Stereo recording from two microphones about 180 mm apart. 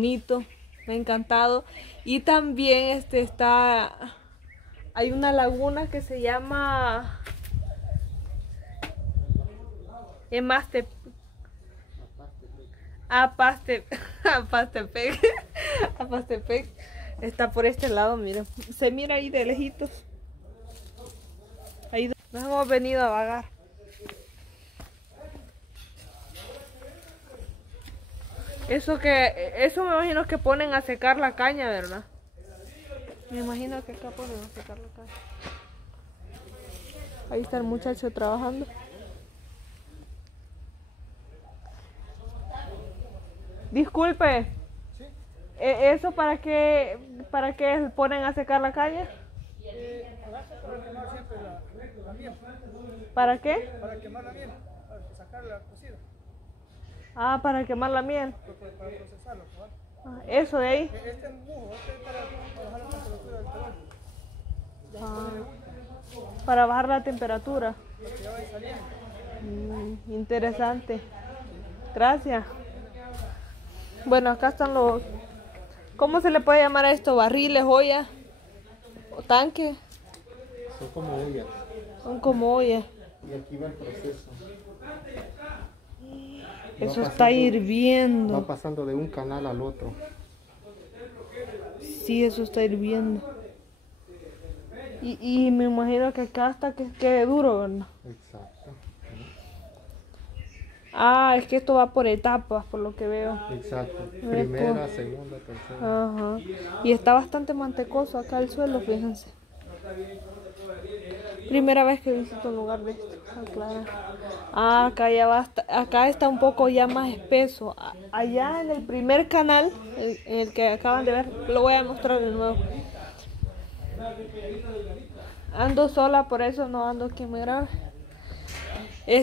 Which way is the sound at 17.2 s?
15° right (ahead or behind).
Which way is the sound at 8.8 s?
10° left (ahead or behind).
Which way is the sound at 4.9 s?
20° left (ahead or behind).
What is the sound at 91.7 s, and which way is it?
A woman's voice, 35° left (ahead or behind).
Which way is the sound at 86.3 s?
30° left (ahead or behind).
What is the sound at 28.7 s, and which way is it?
Speech, 5° left (ahead or behind).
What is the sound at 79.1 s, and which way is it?
Speech, 25° left (ahead or behind).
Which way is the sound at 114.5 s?
30° left (ahead or behind).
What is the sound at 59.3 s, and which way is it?
Speech, 10° right (ahead or behind).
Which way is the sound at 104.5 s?
5° left (ahead or behind).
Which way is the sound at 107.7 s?
15° left (ahead or behind).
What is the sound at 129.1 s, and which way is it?
A woman's voice, 35° left (ahead or behind).